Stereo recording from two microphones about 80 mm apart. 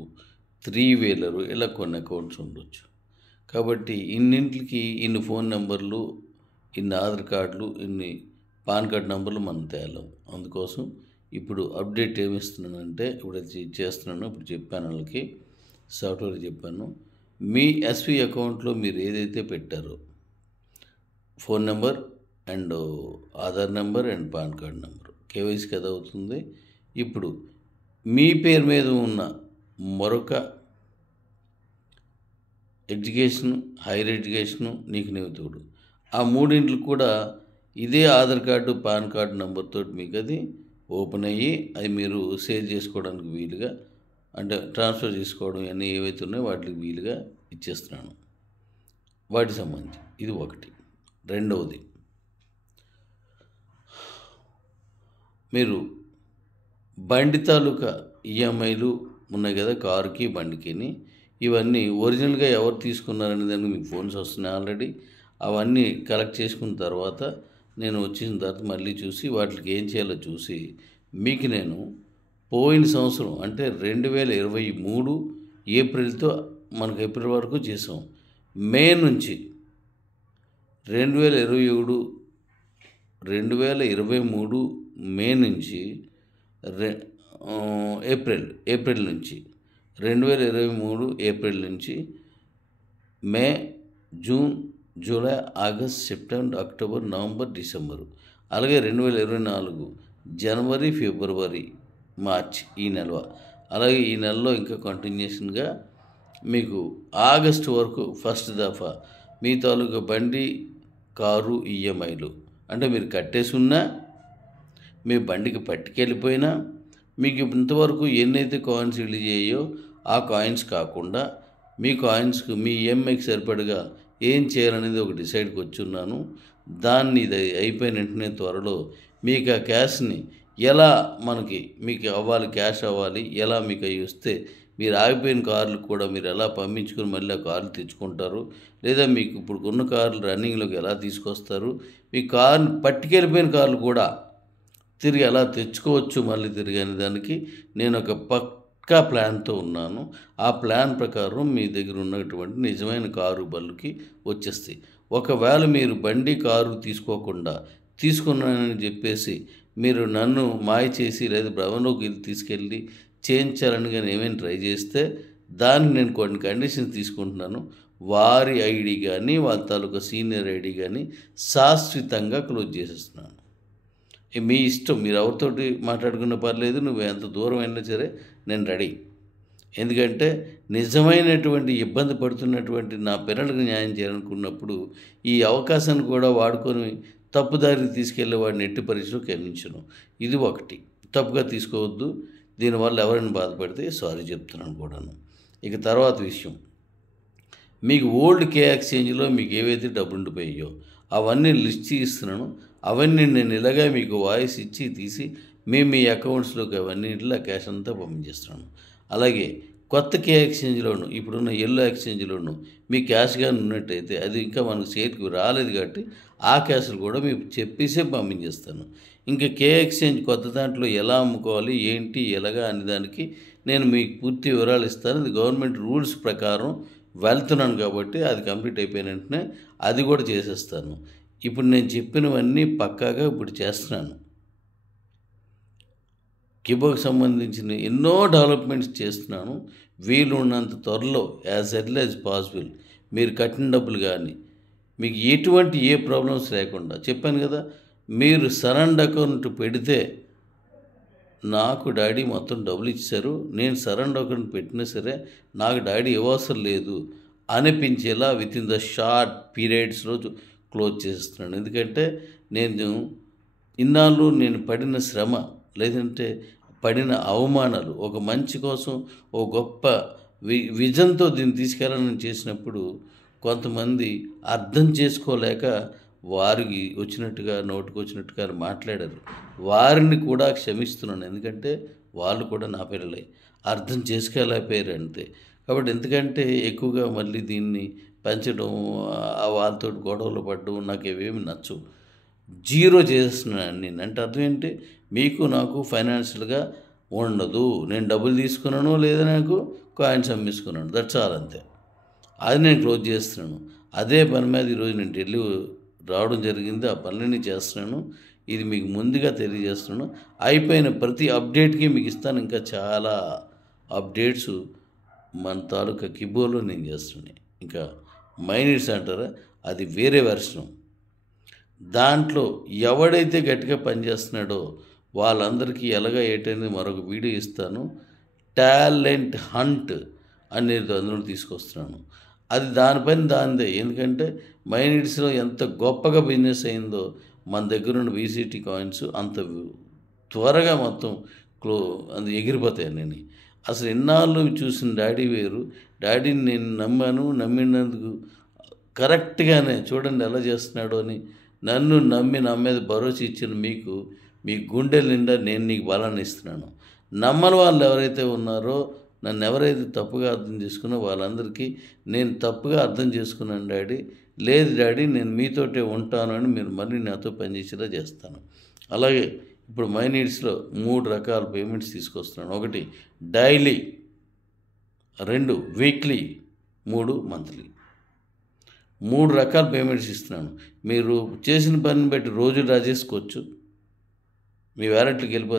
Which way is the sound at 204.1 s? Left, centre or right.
Left.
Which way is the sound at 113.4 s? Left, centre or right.
Left.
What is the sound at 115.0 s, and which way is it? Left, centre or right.
A man's voice, left.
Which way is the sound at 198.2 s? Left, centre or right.
Left.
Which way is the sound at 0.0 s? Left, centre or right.
Left.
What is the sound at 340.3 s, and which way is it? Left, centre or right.
A man's voice, left.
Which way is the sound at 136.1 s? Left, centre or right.
Left.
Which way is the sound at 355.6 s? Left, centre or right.
Left.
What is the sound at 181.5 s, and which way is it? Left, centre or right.
A man's voice, left.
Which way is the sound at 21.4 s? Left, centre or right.
Left.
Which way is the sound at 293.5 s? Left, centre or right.
Left.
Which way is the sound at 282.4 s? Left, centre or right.
Left.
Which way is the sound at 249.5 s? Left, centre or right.
Left.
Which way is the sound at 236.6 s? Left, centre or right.
Left.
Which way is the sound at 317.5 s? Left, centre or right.
Left.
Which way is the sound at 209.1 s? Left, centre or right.
Left.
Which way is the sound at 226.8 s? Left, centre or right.
Left.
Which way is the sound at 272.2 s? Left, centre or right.
Left.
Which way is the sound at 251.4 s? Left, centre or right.
Left.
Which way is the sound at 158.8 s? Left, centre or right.
Left.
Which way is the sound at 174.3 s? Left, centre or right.
Left.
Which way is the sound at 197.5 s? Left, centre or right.
Left.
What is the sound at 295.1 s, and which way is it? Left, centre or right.
A man's voice, left.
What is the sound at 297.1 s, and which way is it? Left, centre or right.
A man's voice, left.